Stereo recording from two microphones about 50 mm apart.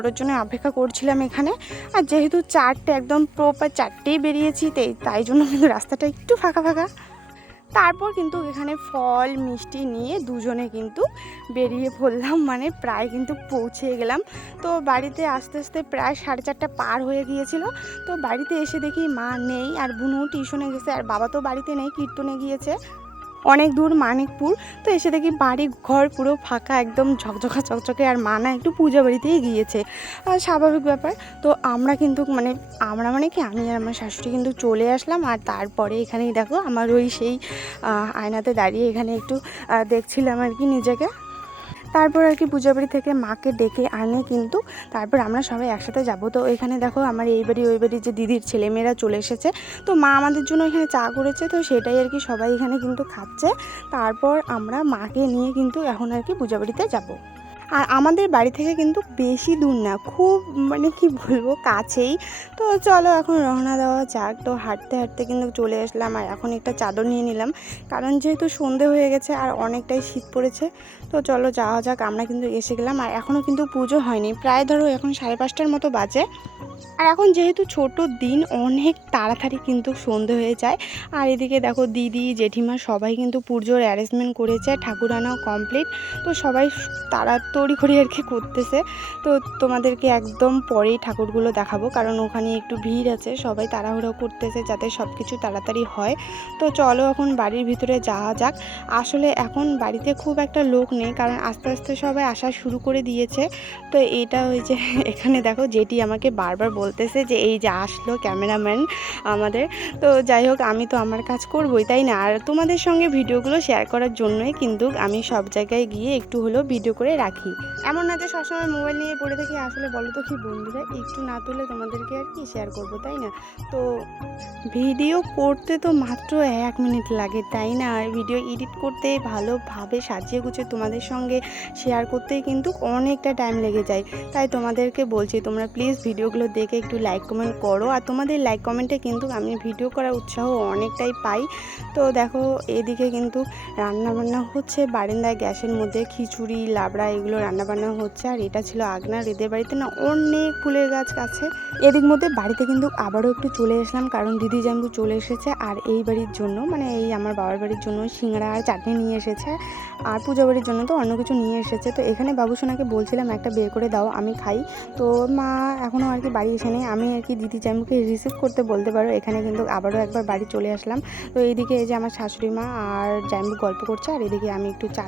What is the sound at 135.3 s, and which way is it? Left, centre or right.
Speech, right.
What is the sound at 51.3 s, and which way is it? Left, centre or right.
Speech, right.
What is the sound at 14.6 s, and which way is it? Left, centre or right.
Speech, centre.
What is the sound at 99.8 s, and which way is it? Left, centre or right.
A woman's voice, right.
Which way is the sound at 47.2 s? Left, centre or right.
Right.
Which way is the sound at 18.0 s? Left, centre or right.
Centre.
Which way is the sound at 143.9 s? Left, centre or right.
Right.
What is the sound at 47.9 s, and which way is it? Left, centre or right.
Speech, right.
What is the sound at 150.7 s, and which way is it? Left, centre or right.
Speech, right.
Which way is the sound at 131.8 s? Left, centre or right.
Right.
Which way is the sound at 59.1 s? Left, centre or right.
Right.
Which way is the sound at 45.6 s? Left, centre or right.
Right.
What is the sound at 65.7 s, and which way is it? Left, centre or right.
Speech, right.